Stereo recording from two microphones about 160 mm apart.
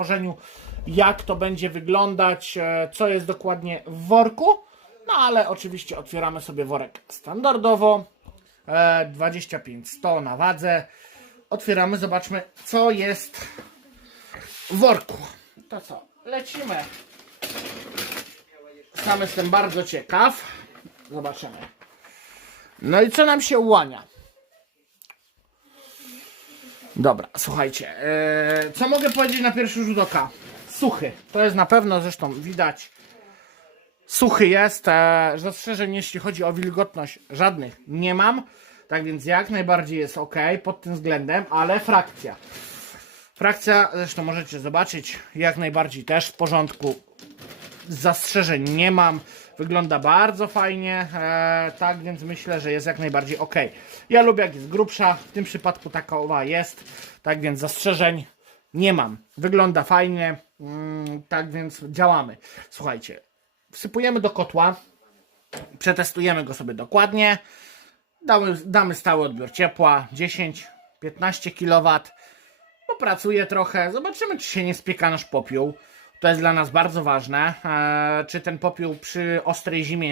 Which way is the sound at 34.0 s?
90° right.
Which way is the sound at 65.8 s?
90° right.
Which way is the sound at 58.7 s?
60° right (ahead or behind).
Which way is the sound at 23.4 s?
35° right (ahead or behind).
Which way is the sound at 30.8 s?
50° right (ahead or behind).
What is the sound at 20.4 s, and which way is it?
Speech, 90° right.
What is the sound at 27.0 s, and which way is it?
Speech, 30° right (ahead or behind).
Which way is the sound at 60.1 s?
90° right.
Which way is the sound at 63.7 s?
75° right (ahead or behind).